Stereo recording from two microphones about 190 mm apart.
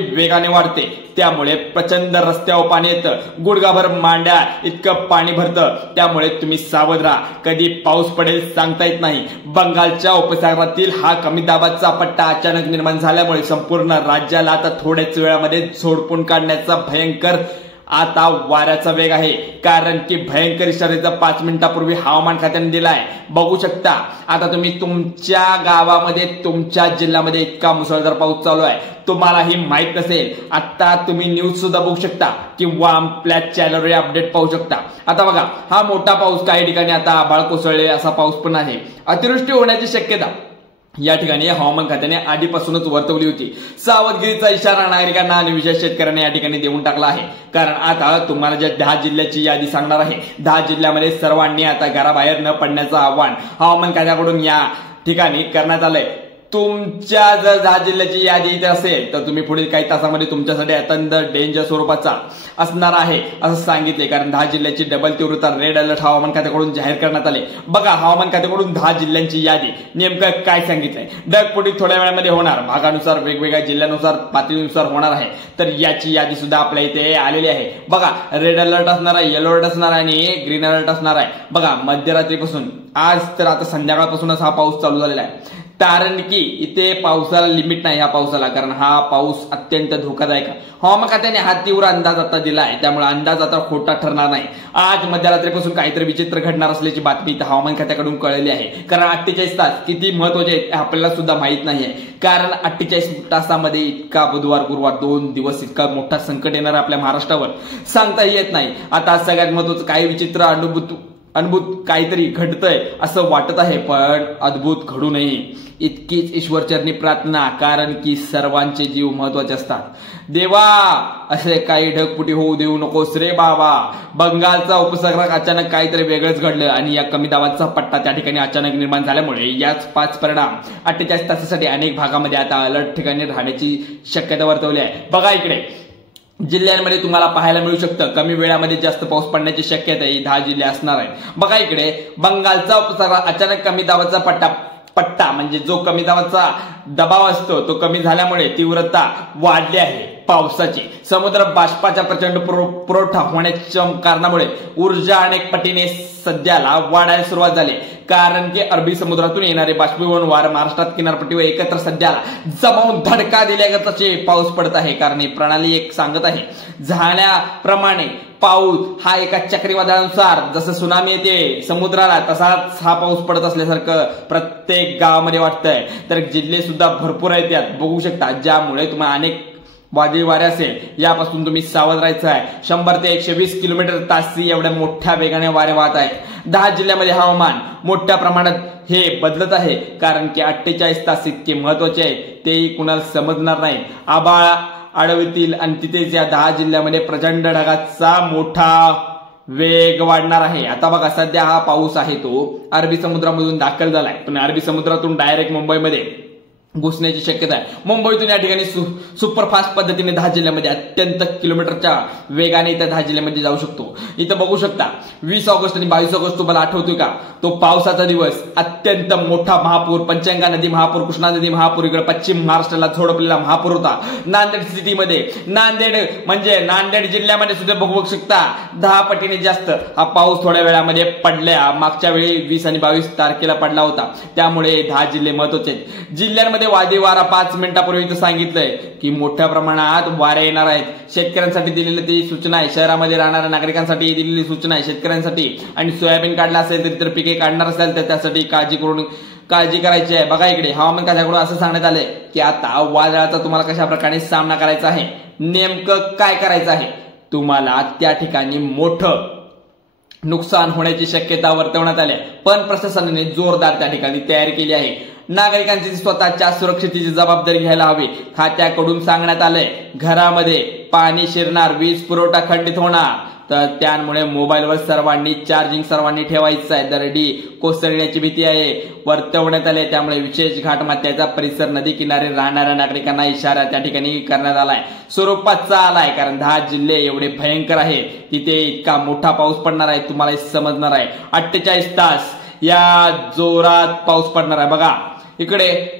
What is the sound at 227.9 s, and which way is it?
A man's voice, 20° right (ahead or behind).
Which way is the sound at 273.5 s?
20° right (ahead or behind).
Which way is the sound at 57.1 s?
20° right (ahead or behind).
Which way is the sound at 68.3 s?
20° right (ahead or behind).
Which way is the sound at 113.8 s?
20° right (ahead or behind).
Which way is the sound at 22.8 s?
20° right (ahead or behind).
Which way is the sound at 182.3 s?
20° right (ahead or behind).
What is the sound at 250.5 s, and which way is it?
A man's voice, 20° right (ahead or behind).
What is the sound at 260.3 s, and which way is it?
A man's voice, 20° right (ahead or behind).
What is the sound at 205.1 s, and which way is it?
A man's voice, 20° right (ahead or behind).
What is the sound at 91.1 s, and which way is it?
A man's voice, 20° right (ahead or behind).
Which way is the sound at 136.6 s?
20° right (ahead or behind).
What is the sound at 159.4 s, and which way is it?
A man's voice, 20° right (ahead or behind).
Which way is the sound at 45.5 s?
20° right (ahead or behind).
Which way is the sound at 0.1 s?
20° right (ahead or behind).